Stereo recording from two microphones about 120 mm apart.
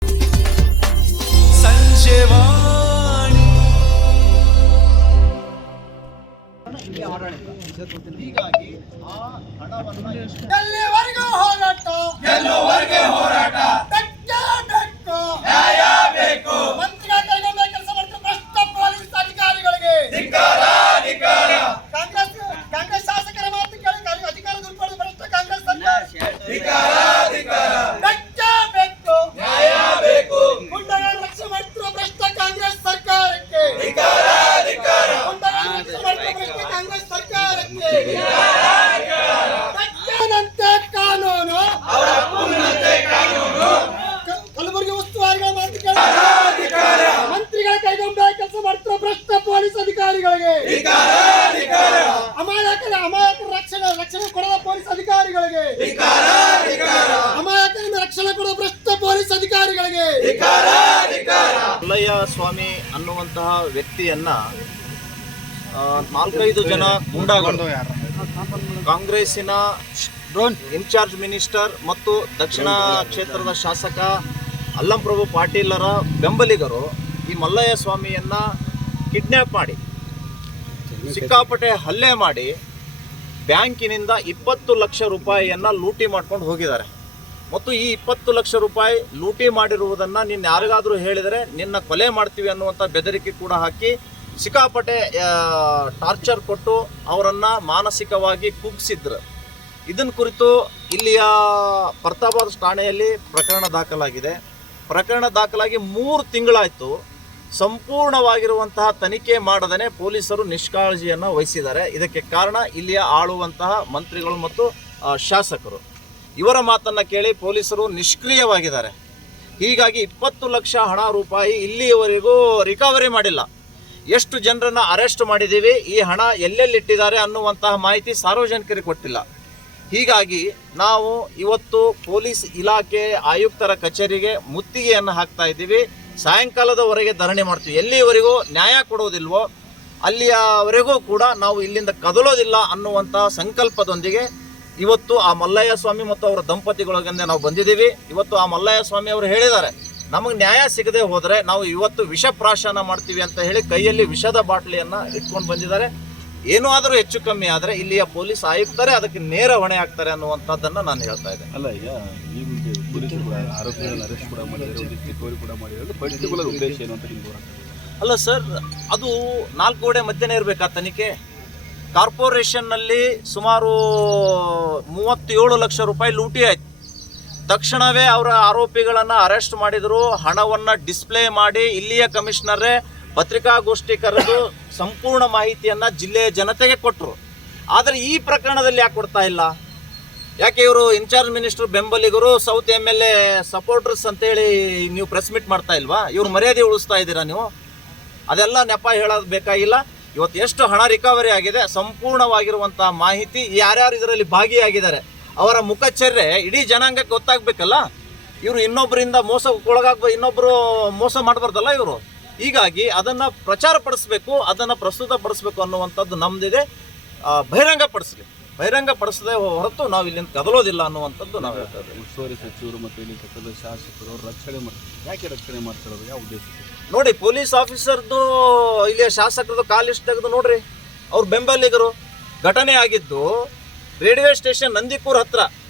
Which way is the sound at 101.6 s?
40° left (ahead or behind).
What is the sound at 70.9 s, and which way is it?
Speech, 40° left (ahead or behind).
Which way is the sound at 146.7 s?
50° left (ahead or behind).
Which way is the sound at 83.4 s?
45° left (ahead or behind).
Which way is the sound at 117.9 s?
45° left (ahead or behind).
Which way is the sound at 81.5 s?
40° left (ahead or behind).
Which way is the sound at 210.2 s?
45° left (ahead or behind).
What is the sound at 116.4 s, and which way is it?
Speech, 55° left (ahead or behind).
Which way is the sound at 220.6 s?
45° left (ahead or behind).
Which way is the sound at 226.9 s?
45° left (ahead or behind).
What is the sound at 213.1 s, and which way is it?
Speech, 40° left (ahead or behind).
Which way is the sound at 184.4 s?
50° left (ahead or behind).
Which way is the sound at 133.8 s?
45° left (ahead or behind).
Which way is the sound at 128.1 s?
40° left (ahead or behind).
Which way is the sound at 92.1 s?
10° left (ahead or behind).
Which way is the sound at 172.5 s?
5° left (ahead or behind).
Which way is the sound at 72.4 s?
45° left (ahead or behind).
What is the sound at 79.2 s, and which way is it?
A man's voice, 55° left (ahead or behind).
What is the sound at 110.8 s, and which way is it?
A man's voice, 55° left (ahead or behind).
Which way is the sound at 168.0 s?
45° left (ahead or behind).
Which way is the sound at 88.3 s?
40° left (ahead or behind).